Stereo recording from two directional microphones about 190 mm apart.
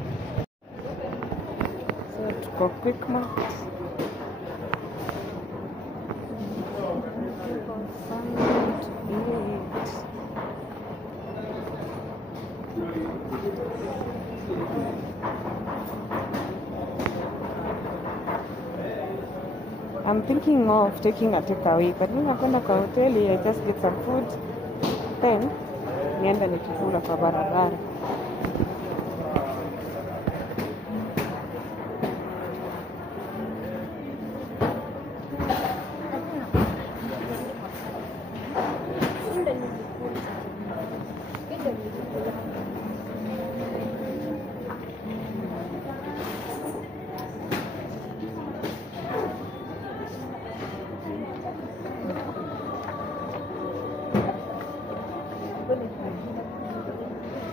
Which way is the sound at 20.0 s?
25° left (ahead or behind).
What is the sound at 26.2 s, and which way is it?
Speech, 30° left (ahead or behind).